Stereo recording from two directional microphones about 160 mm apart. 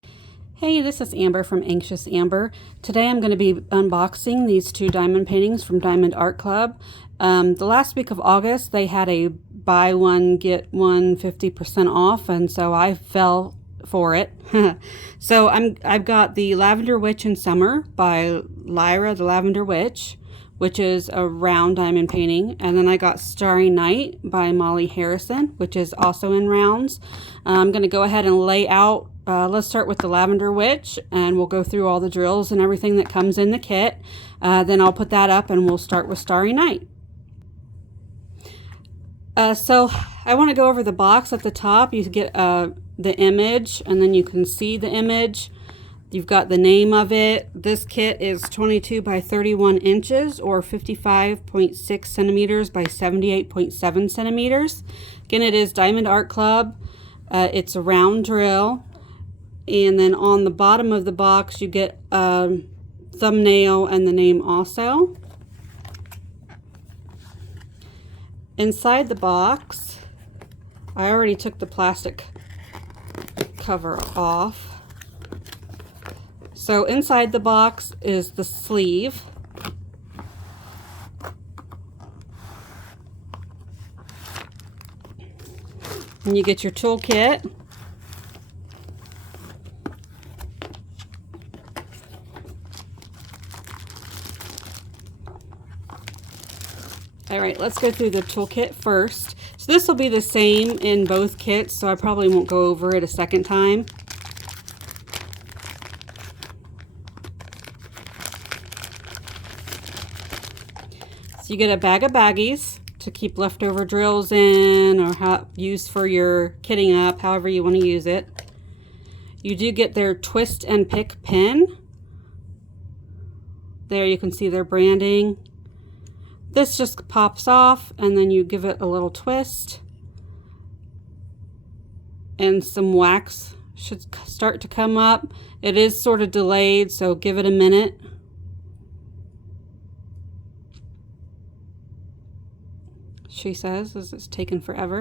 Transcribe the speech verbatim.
Hey, this is Amber from Anxious Amber. Today I'm going to be unboxing these two diamond paintings from Diamond Art Club. Um, the last week of August they had a buy one get one fifty percent off, and so I fell for it. So I'm I've got the Lavender Witch in Summer by Lyra the Lavender Witch, which is a round diamond painting, and then I got Starry Night by Molly Harrison, which is also in rounds. I'm going to go ahead and lay out. Uh, let's start with the Lavender Witch, and we'll go through all the drills and everything that comes in the kit. Uh, then I'll put that up, and we'll start with Starry Night. Uh, so I want to go over the box. At the top you get uh, the image, and then you can see the image. You've got the name of it. This kit is twenty-two by thirty-one inches, or fifty-five point six centimeters by seventy-eight point seven centimeters. Again, it is Diamond Art Club. Uh, it's a round drill. And then on the bottom of the box you get a thumbnail and the name also. Inside the box, I already took the plastic cover off. So inside the box is the sleeve. And you get your toolkit. All right, let's go through the toolkit first. So this will be the same in both kits, so I probably won't go over it a second time. So you get a bag of baggies to keep leftover drills in, or how, use for your kitting up, however you want to use it. You do get their twist and pick pin. There you can see their branding. This just pops off, and then you give it a little twist, and some wax should start to come up. It is sort of delayed, so give it a minute. She says, as it's taken forever.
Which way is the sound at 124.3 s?
35° right (ahead or behind).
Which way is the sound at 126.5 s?
35° right (ahead or behind).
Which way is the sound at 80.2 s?
10° right (ahead or behind).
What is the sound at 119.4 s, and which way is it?
A woman's voice, 35° right (ahead or behind).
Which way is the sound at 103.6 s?
40° right (ahead or behind).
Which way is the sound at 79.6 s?
10° right (ahead or behind).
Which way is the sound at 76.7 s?
35° right (ahead or behind).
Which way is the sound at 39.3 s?
35° right (ahead or behind).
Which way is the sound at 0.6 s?
35° right (ahead or behind).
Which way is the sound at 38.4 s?
40° right (ahead or behind).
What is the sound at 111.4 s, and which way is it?
A woman's voice, 35° right (ahead or behind).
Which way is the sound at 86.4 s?
35° right (ahead or behind).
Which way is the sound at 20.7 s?
35° right (ahead or behind).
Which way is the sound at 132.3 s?
35° right (ahead or behind).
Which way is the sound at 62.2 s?
35° right (ahead or behind).